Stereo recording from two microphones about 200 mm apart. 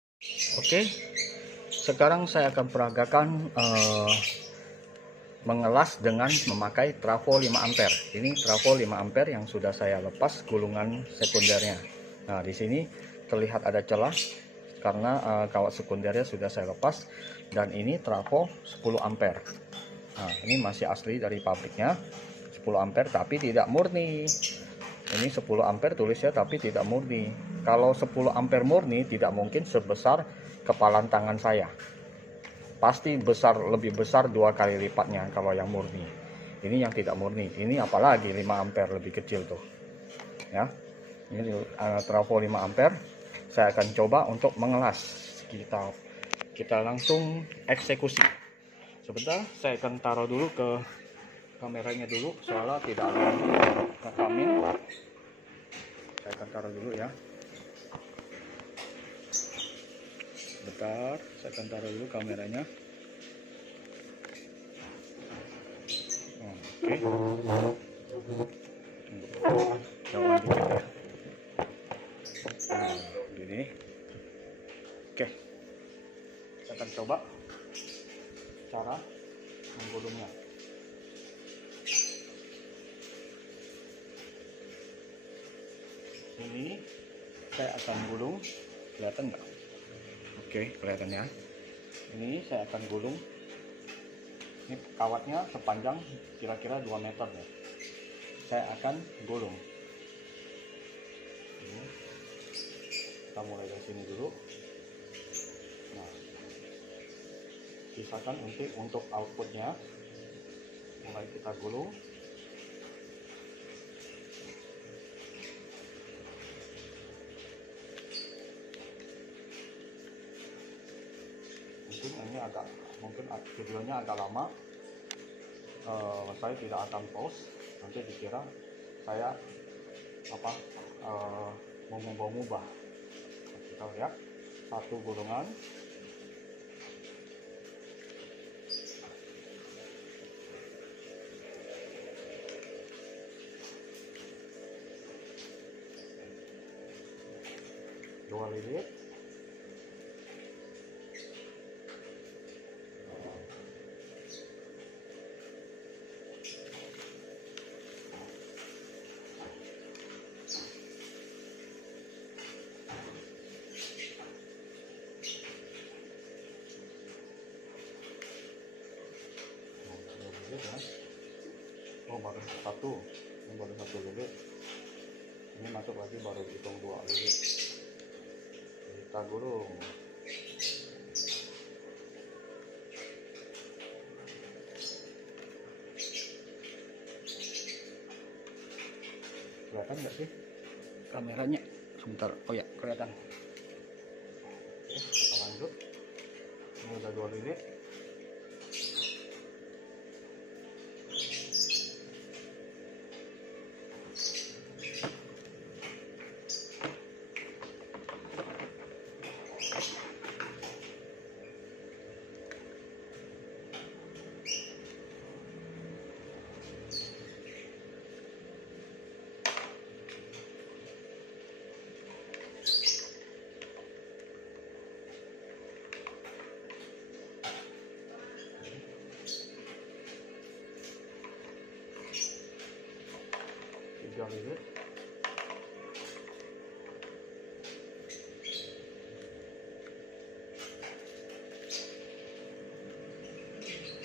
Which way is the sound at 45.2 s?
Centre (ahead or behind).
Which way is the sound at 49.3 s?
5° left (ahead or behind).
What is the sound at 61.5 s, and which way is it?
Speech, centre (ahead or behind).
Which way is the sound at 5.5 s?
10° right (ahead or behind).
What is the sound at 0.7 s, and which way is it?
Speech, centre (ahead or behind).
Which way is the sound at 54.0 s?
10° right (ahead or behind).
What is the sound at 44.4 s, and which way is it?
Speech, 15° right (ahead or behind).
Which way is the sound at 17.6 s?
15° right (ahead or behind).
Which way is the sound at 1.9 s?
20° right (ahead or behind).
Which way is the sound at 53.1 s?
15° left (ahead or behind).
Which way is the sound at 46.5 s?
Centre (ahead or behind).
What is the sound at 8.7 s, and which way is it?
Speech, 15° right (ahead or behind).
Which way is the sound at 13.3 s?
10° right (ahead or behind).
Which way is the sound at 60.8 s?
15° right (ahead or behind).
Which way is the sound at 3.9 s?
Centre (ahead or behind).